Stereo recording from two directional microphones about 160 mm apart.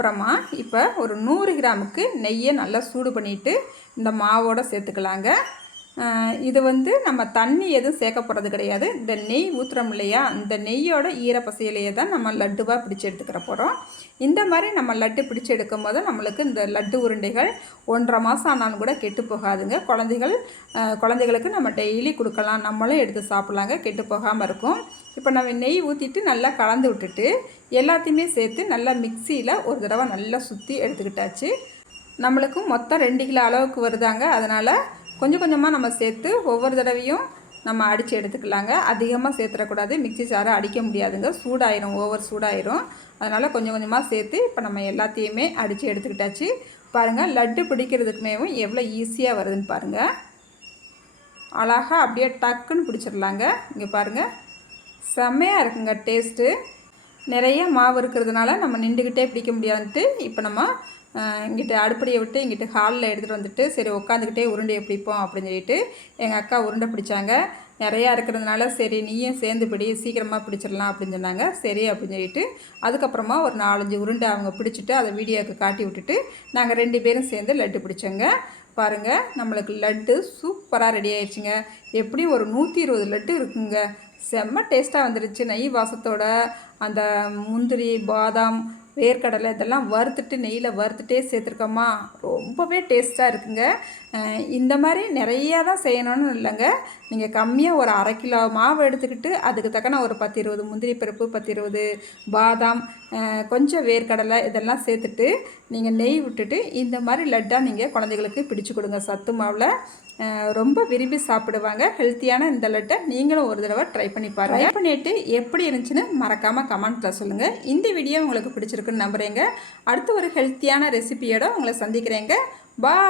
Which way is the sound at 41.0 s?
30° left (ahead or behind).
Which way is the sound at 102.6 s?
35° left (ahead or behind).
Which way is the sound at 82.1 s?
30° left (ahead or behind).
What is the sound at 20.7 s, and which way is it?
A woman's voice, 30° left (ahead or behind).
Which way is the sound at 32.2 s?
25° left (ahead or behind).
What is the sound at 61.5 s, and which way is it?
A woman's voice, 30° left (ahead or behind).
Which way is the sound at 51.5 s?
30° left (ahead or behind).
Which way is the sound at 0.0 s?
25° left (ahead or behind).